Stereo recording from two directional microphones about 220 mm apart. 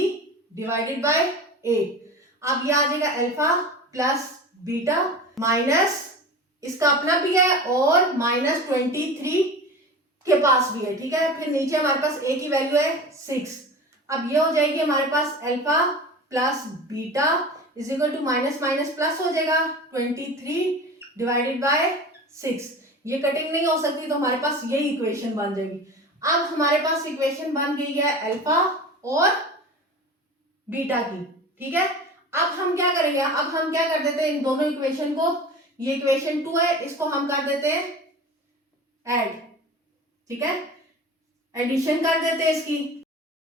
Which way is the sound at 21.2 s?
15° right (ahead or behind).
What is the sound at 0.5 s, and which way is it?
A woman's voice, 10° right (ahead or behind).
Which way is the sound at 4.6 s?
15° right (ahead or behind).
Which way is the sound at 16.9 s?
15° right (ahead or behind).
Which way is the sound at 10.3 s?
15° right (ahead or behind).